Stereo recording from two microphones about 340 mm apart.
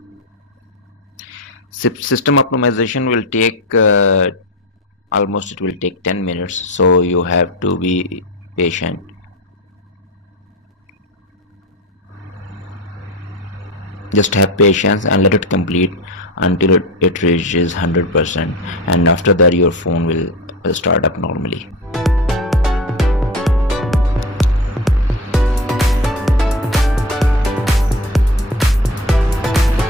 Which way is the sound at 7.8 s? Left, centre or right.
Left.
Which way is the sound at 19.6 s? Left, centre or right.
Left.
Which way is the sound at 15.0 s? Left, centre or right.
Left.